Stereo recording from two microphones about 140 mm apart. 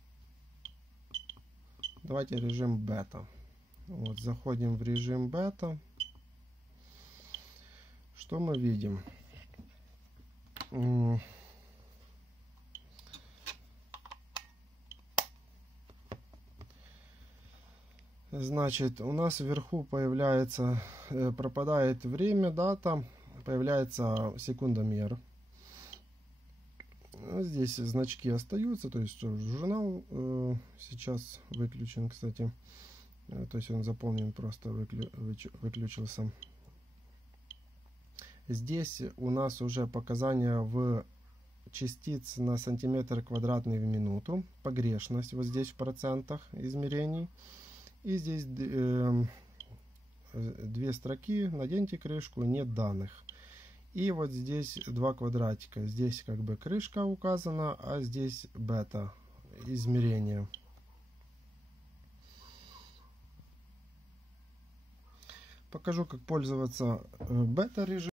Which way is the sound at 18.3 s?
15° right (ahead or behind).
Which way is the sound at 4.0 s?
40° right (ahead or behind).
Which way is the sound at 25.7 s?
25° right (ahead or behind).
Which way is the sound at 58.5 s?
25° right (ahead or behind).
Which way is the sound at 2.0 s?
15° right (ahead or behind).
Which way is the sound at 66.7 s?
20° right (ahead or behind).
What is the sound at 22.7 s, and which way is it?
Speech, 20° right (ahead or behind).